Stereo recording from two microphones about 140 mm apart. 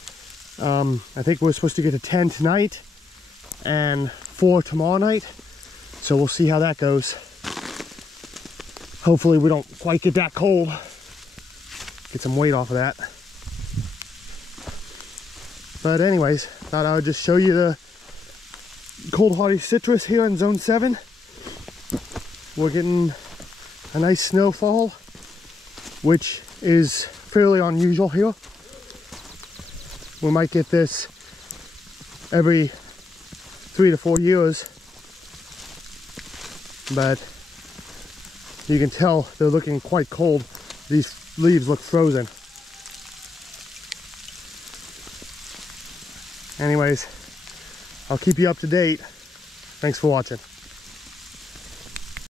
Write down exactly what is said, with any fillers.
Um, I think we're supposed to get to ten tonight and four tomorrow night. So we'll see how that goes. Hopefully we don't quite get that cold. Get some weight off of that. But anyways, thought I would just show you the Cold Hardy citrus here in zone seven. We're getting a nice snowfall, which is fairly unusual here. We might get this every three to four years, but you can tell they're looking quite cold. These leaves look frozen. Anyways, I'll keep you up to date. Thanks for watching.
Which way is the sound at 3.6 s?
30° left (ahead or behind).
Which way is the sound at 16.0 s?
30° left (ahead or behind).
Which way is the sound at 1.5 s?
25° right (ahead or behind).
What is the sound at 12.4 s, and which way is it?
Speech, 35° left (ahead or behind).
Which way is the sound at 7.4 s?
Centre (ahead or behind).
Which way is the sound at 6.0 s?
15° left (ahead or behind).